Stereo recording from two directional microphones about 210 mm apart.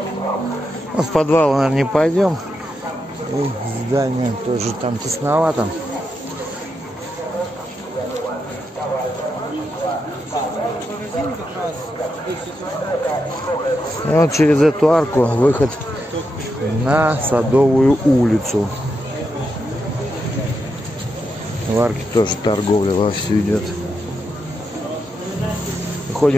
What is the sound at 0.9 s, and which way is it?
Speech, 5° left (ahead or behind).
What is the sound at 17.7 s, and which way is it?
Speech, 5° left (ahead or behind).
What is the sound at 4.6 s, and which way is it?
Speech, 30° right (ahead or behind).